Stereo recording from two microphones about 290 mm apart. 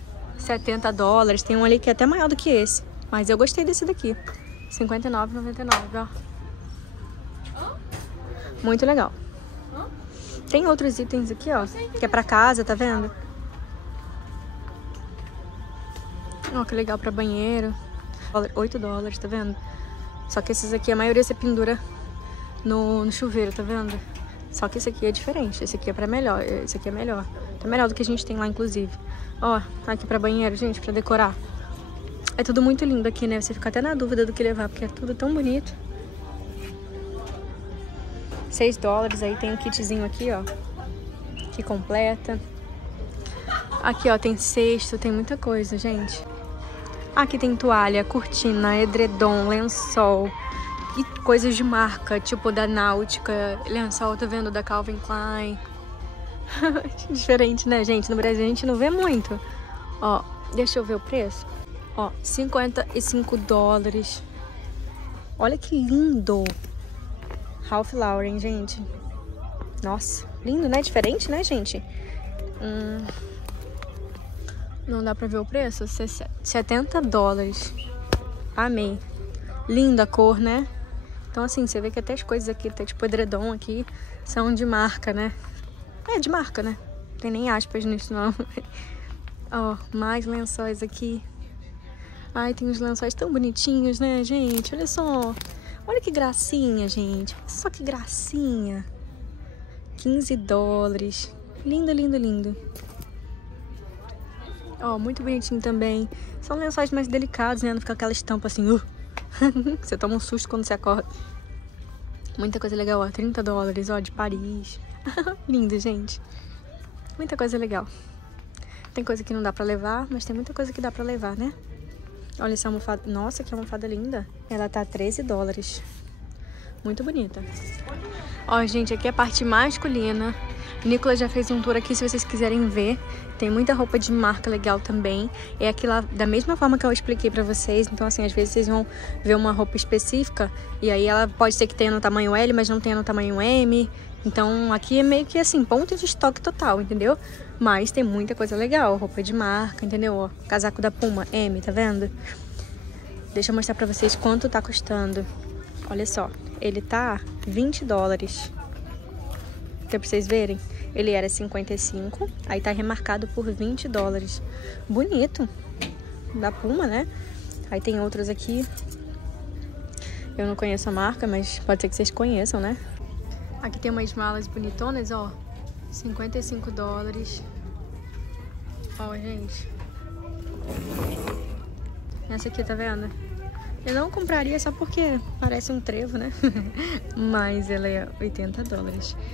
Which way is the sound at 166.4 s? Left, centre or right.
Centre.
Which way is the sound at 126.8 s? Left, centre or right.
Centre.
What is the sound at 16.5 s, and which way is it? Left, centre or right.
A woman's voice, centre.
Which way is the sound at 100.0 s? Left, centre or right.
Centre.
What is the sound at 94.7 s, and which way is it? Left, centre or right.
A woman's voice, centre.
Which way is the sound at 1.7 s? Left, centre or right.
Left.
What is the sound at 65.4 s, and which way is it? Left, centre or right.
A woman's voice, centre.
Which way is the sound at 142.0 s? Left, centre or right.
Centre.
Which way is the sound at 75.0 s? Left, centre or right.
Centre.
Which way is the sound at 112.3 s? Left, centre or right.
Centre.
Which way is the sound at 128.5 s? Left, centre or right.
Centre.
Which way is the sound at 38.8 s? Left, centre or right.
Centre.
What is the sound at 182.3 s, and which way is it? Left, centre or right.
A woman's voice, centre.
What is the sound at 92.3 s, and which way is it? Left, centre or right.
Speech, centre.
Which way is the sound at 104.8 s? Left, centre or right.
Centre.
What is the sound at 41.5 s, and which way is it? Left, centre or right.
Speech, centre.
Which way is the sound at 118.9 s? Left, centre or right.
Centre.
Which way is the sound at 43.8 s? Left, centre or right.
Centre.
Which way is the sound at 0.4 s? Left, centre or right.
Centre.